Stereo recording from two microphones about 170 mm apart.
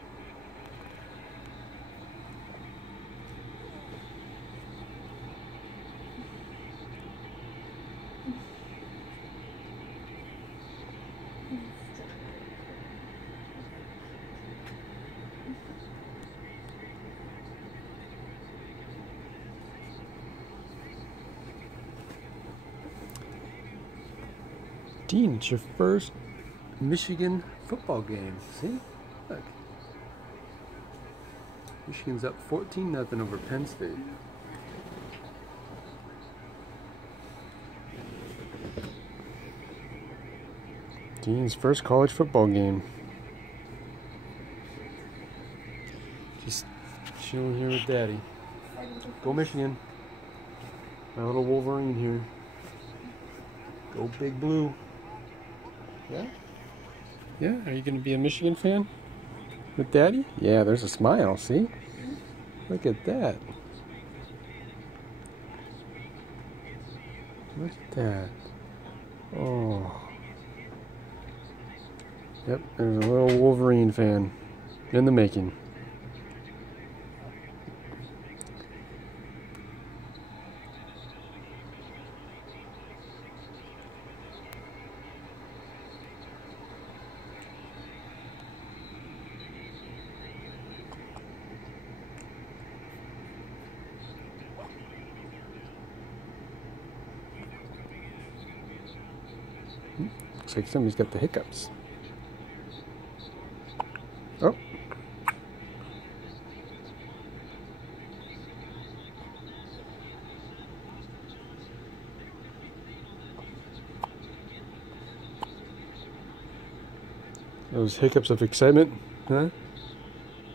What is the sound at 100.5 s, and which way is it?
Speech, 30° right (ahead or behind).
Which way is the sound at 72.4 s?
15° right (ahead or behind).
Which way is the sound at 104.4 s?
25° right (ahead or behind).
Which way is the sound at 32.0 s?
15° right (ahead or behind).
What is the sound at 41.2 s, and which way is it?
Speech, 25° right (ahead or behind).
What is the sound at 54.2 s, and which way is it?
Speech, 15° right (ahead or behind).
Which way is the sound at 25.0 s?
40° right (ahead or behind).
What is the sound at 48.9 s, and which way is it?
Speech, 10° right (ahead or behind).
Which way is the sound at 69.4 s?
15° right (ahead or behind).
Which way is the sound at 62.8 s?
15° right (ahead or behind).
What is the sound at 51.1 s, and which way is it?
Speech, 20° right (ahead or behind).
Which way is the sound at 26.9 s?
20° right (ahead or behind).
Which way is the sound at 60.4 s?
35° right (ahead or behind).